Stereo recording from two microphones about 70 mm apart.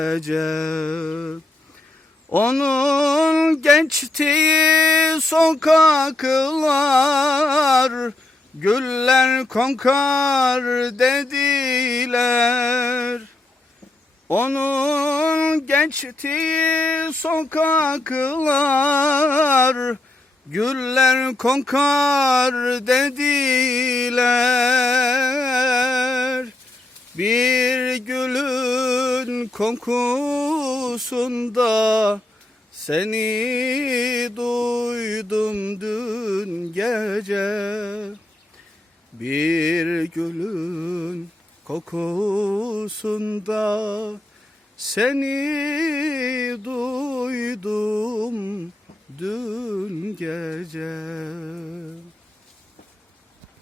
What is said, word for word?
Onun geçtiği sokaklar güller kokar dediler. Onun geçtiği sokaklar güller kokar dediler. Bir gülün kokusunda seni duydum dün gece. Bir gülün kokusunda seni duydum dün gece.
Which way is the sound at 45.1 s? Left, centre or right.
Centre.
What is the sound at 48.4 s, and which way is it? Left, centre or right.
Humming, right.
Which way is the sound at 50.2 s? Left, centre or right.
Centre.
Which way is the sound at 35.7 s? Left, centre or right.
Centre.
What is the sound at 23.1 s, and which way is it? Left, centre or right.
Music, centre.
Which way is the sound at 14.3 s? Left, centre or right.
Left.